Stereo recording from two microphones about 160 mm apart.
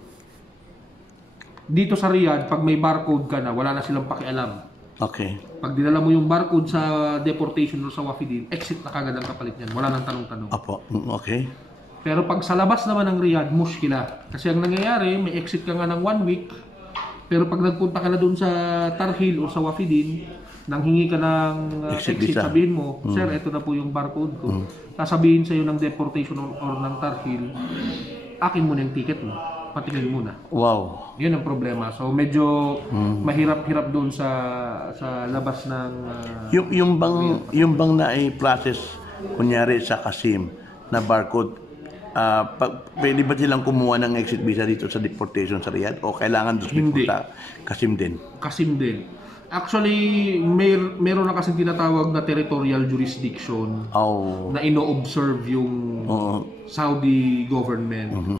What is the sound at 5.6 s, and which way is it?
Speech, 5° right (ahead or behind).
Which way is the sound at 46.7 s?
Centre (ahead or behind).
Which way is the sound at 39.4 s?
15° left (ahead or behind).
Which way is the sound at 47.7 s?
15° left (ahead or behind).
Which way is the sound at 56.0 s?
15° left (ahead or behind).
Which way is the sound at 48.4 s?
Centre (ahead or behind).